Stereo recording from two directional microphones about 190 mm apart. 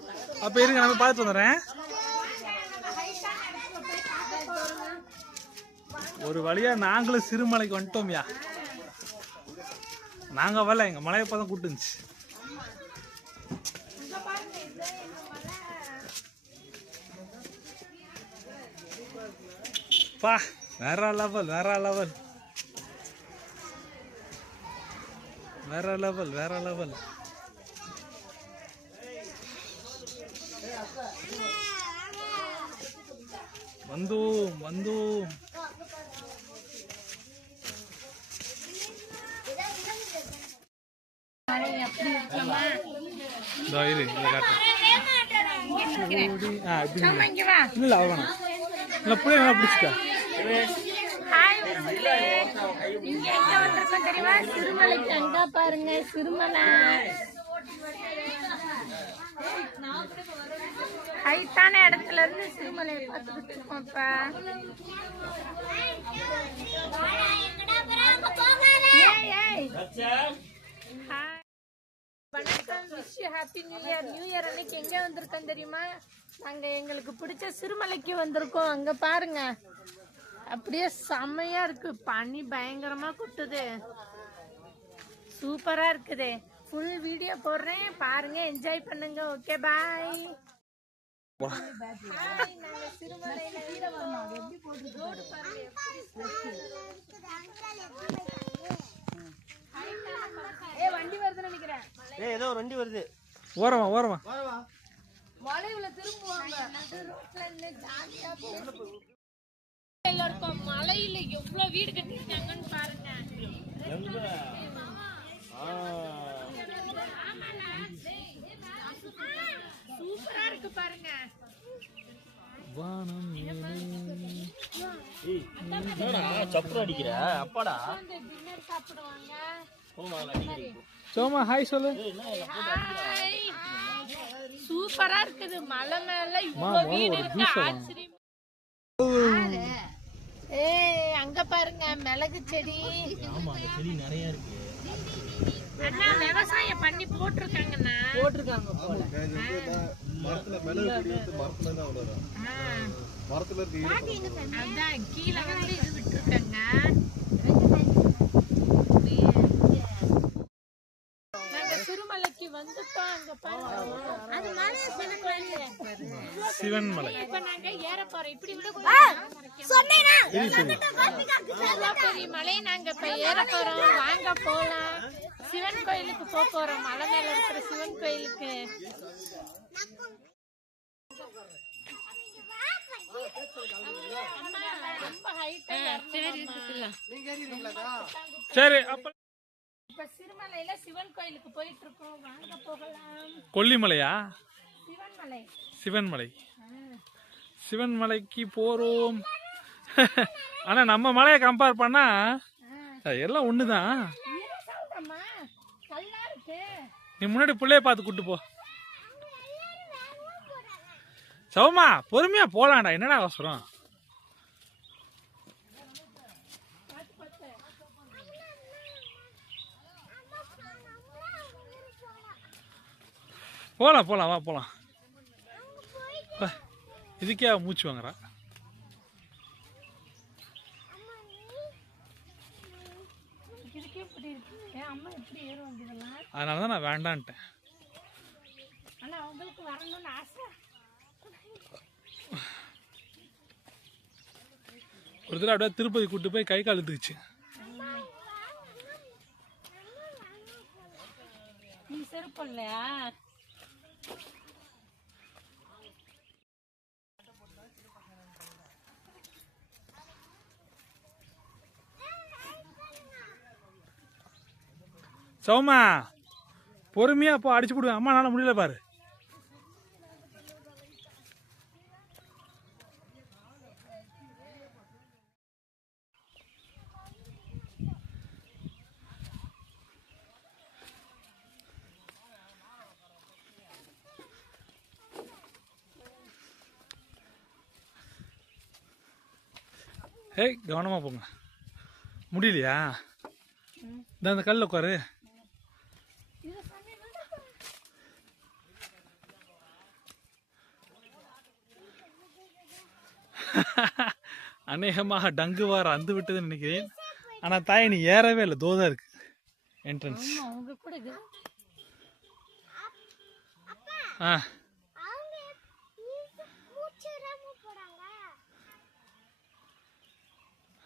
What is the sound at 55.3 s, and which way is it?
Speech, 35° right (ahead or behind).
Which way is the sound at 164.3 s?
60° right (ahead or behind).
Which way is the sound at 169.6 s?
25° left (ahead or behind).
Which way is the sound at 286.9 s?
15° left (ahead or behind).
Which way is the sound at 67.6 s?
35° left (ahead or behind).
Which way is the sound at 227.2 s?
15° left (ahead or behind).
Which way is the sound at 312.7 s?
5° right (ahead or behind).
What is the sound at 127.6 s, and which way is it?
Speech, 5° right (ahead or behind).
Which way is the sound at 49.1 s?
10° left (ahead or behind).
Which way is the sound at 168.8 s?
5° right (ahead or behind).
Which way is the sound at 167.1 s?
30° right (ahead or behind).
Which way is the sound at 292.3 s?
15° left (ahead or behind).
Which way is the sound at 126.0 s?
60° left (ahead or behind).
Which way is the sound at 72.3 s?
20° left (ahead or behind).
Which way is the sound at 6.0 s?
10° left (ahead or behind).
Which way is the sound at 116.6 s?
90° left.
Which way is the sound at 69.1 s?
10° left (ahead or behind).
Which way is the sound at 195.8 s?
10° left (ahead or behind).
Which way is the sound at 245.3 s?
10° left (ahead or behind).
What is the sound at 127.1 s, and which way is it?
A woman's voice, 10° left (ahead or behind).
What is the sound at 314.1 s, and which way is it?
Speech, 5° left (ahead or behind).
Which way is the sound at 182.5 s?
10° left (ahead or behind).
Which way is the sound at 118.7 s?
90° left.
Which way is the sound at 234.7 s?
10° left (ahead or behind).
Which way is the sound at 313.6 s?
5° right (ahead or behind).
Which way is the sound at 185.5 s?
35° left (ahead or behind).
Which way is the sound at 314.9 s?
5° right (ahead or behind).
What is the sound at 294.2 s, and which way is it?
Speech, 25° left (ahead or behind).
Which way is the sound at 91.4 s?
10° left (ahead or behind).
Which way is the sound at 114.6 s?
90° left.